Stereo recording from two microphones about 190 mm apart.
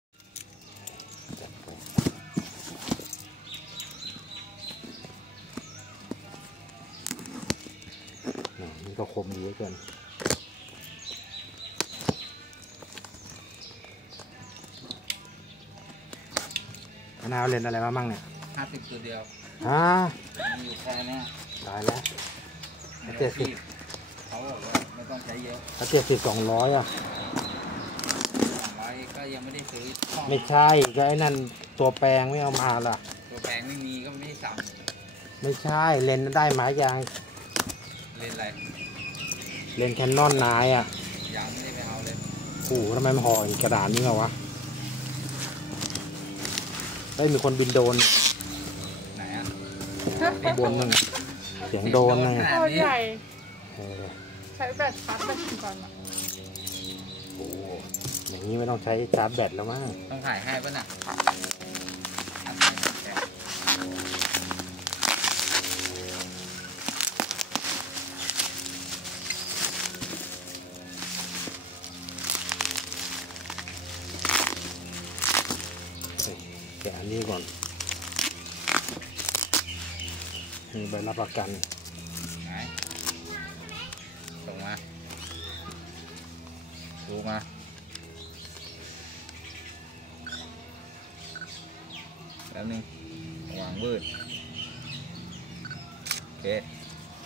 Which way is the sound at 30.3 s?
30° left (ahead or behind).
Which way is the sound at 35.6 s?
20° left (ahead or behind).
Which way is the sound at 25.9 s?
25° left (ahead or behind).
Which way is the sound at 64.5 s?
5° right (ahead or behind).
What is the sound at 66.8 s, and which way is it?
Crumpling, 5° right (ahead or behind).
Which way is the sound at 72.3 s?
Centre (ahead or behind).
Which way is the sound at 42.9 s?
30° left (ahead or behind).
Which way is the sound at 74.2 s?
5° left (ahead or behind).